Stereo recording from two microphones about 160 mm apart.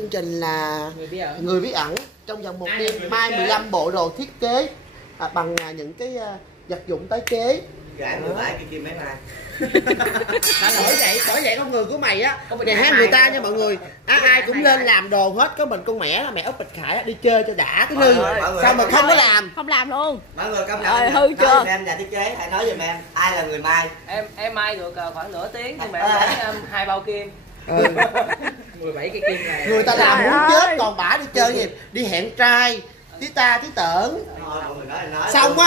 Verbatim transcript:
Chương trình là người bí ẩn, người bí ẩn trong vòng một đêm mai mười lăm bộ đồ thiết kế à, bằng những cái uh, vật dụng tái chế. Gãi người bãi kia kia mấy mai. Bởi vậy, bởi vậy con người của mày á, ngày hát người ta nha mọi người, à, ai cũng lên làm đồ hết, có mình con mẹ là mẹ Út Bạch Khải đi chơi cho đã cái Thư. Sao mà không có làm? Không làm luôn. Mọi người công nhận hư chưa? Em nhà thiết kế, hãy nói giùm em ai là người mai. Em em mai được khoảng nửa tiếng nhưng mà em lấy hai bao kim. Ừ. mười bảy cái kim này. Người ta làm muốn chết còn bả đi chơi gì? Đi hẹn trai, tí ta tí tởn. Xong á.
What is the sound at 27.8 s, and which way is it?
A woman's voice, 10° left (ahead or behind).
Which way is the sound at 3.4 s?
25° left (ahead or behind).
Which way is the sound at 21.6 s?
50° right (ahead or behind).